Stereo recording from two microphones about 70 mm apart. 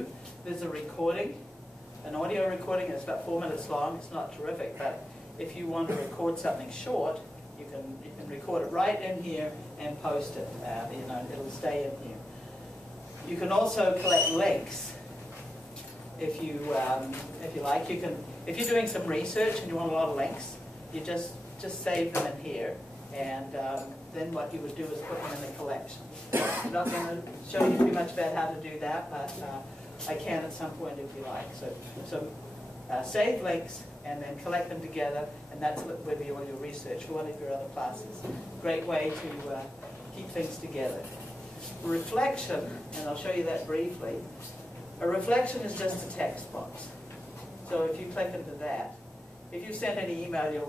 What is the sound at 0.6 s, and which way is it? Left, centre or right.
Speech, centre.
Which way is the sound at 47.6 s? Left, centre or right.
Centre.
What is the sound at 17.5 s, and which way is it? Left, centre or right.
Speech, centre.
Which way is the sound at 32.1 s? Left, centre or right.
Centre.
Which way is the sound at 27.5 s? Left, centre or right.
Centre.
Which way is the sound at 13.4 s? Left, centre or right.
Centre.